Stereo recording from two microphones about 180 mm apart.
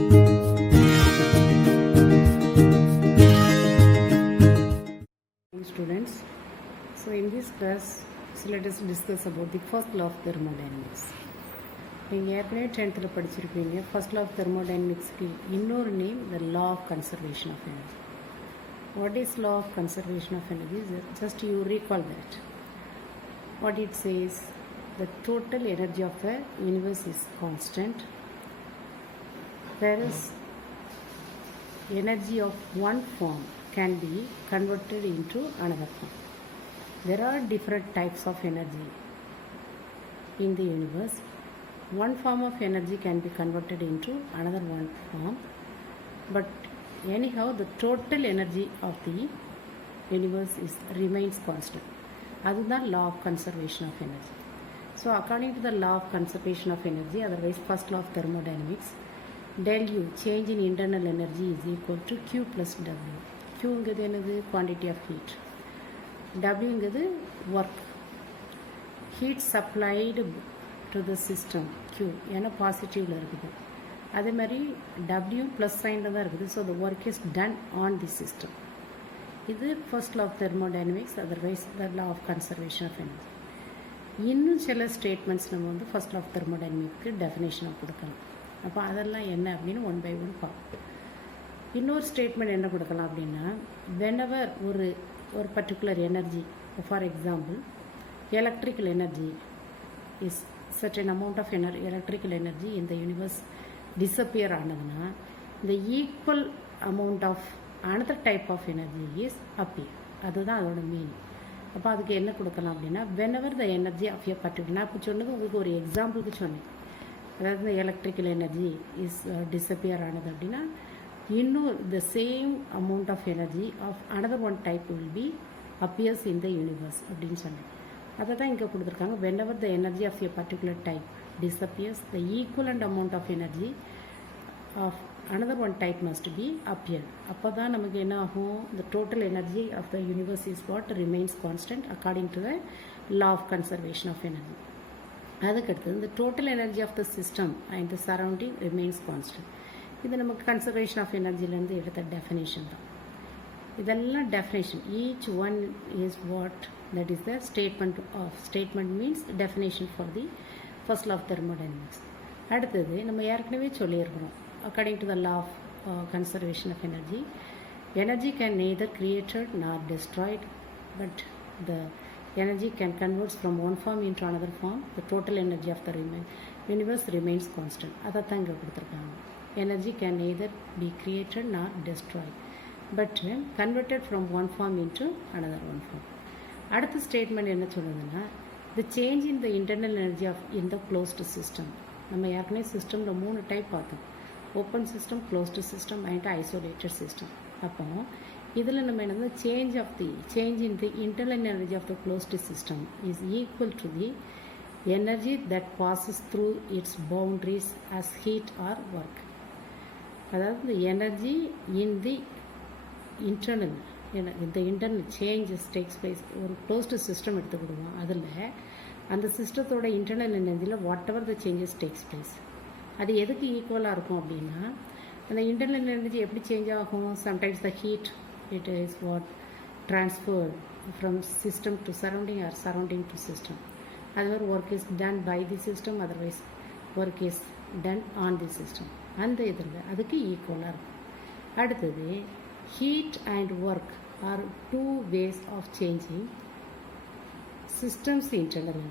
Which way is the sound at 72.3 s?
70° left (ahead or behind).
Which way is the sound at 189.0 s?
75° left (ahead or behind).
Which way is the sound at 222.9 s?
75° left (ahead or behind).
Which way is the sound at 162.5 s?
80° left.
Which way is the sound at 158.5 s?
90° left.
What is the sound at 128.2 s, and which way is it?
A woman's voice, 65° left (ahead or behind).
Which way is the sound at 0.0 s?
Centre (ahead or behind).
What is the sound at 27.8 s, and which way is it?
A woman's voice, 70° left (ahead or behind).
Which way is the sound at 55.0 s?
65° left (ahead or behind).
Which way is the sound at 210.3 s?
75° left (ahead or behind).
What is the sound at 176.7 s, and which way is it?
Speech, 70° left (ahead or behind).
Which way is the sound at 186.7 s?
75° left (ahead or behind).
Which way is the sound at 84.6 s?
80° left.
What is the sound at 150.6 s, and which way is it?
A woman's voice, 80° left.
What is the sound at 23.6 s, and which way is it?
A woman's voice, 85° left.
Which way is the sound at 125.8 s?
90° left.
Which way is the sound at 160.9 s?
80° left.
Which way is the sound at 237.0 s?
80° left.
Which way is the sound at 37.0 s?
70° left (ahead or behind).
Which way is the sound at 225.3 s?
80° left.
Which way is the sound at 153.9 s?
85° left.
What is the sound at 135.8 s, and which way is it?
A woman's voice, 80° left.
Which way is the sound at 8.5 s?
85° left.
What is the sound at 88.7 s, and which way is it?
A woman's voice, 85° left.